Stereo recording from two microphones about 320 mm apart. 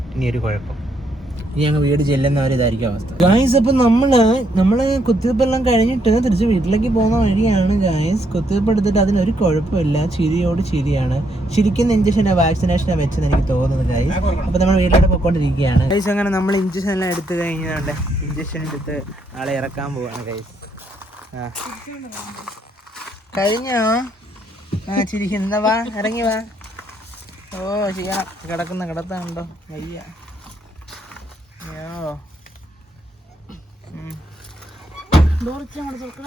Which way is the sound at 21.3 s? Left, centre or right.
Right.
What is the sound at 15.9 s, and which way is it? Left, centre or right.
Speech, centre.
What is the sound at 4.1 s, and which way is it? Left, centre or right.
Speech, left.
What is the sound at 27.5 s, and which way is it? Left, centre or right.
Speech, centre.